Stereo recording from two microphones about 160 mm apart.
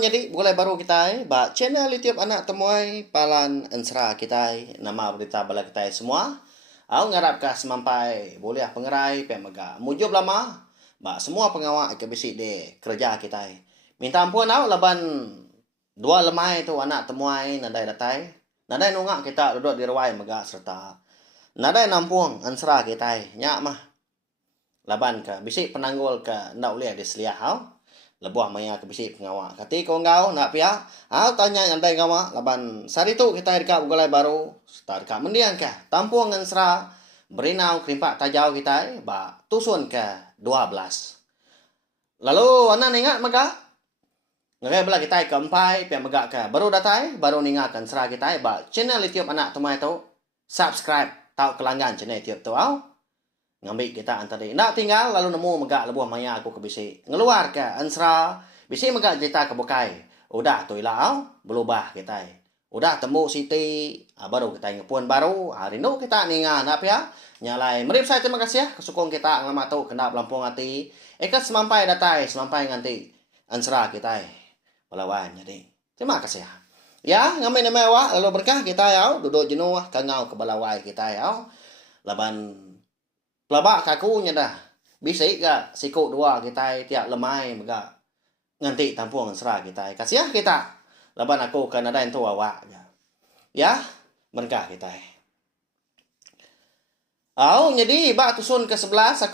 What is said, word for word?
Jadi mulai baru kita ba channel YouTube anak temuai palan ensra kita nama berita bala kita semua. Aku ngarap ka semampai boleh pengerai pemega. Mujub lama ba semua pengawal ke bisi de kerja kita. Minta ampun au laban dua lemai tu anak temuai nadai datai. Nadai nungak kita duduk di ruai mega serta nadai nampung ensra kita. Nyak mah laban ka bisi penanggul ke ndak boleh diseliah au. Lebuah maya ke bisi pengawak. Kati kau ngau nak pihak. Ah tanya andai ngawak laban sari tu kita dekat Bugolai baru. Start dekat mendiang ke. Tampung ngensra berinau kerimpak tajau kita ba tusun ke dua belas. Lalu anak ingat mega. Ngai bela kita ke empai pihak mega ke. Baru datai baru ningat ngensra kita ba channel YouTube anak temai tu subscribe tau kelanggan channel YouTube tu au. Ngambil kita antara nak tinggal lalu nemu mega lebuah maya aku ke bisi ngeluar ke ensra bisi mega kita ke Bukai udah tu ilau berubah kita udah temu siti baru kita ngepun baru hari nu kita ningan nak ya nyalai merip saya terima kasih ya kesukong kita ngama tu kena lampung hati ekat semampai datai semampai nganti ensra kita melawan jadi terima kasih ya ya ngambil mewah lalu berkah kita ya duduk jenuh kangau ke balawai kita ya laban pelabak kakunya dah. Bisa ke sikut dua kita tiap lemai mega nganti tampung ensra kita. Kasih ya kita. Laban aku kan ada yang tu awak. Ya, berkah kita. Au jadi bak tusun ke sebelas aku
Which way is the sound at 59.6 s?
15° right (ahead or behind).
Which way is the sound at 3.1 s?
35° right (ahead or behind).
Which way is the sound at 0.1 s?
30° right (ahead or behind).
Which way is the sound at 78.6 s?
25° right (ahead or behind).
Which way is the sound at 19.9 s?
15° right (ahead or behind).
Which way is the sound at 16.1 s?
15° right (ahead or behind).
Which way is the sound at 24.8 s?
20° right (ahead or behind).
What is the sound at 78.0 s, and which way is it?
Speech, 45° right (ahead or behind).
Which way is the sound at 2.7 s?
60° right (ahead or behind).